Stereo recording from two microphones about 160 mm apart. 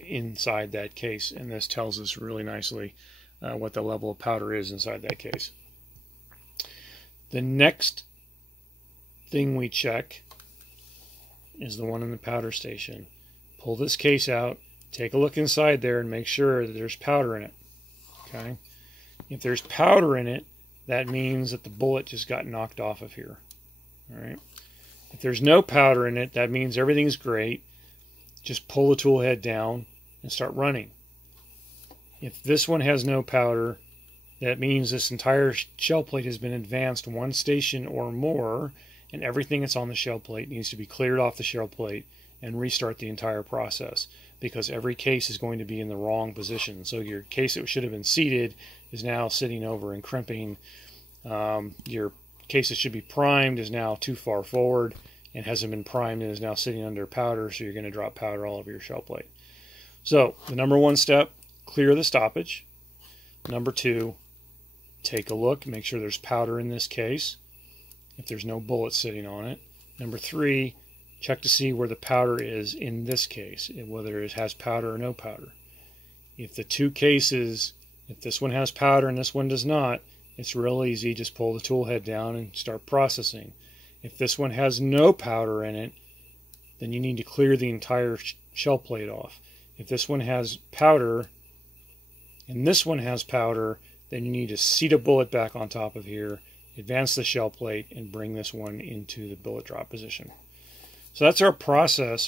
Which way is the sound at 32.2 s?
5° left (ahead or behind).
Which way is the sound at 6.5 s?
5° left (ahead or behind).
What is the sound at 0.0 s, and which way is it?
Speech, centre (ahead or behind).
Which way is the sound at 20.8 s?
Centre (ahead or behind).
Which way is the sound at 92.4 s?
Centre (ahead or behind).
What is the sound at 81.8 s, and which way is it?
Speech, centre (ahead or behind).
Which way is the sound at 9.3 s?
Centre (ahead or behind).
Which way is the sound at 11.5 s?
5° left (ahead or behind).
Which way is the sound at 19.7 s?
5° left (ahead or behind).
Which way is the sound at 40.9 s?
Centre (ahead or behind).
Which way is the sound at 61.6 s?
5° left (ahead or behind).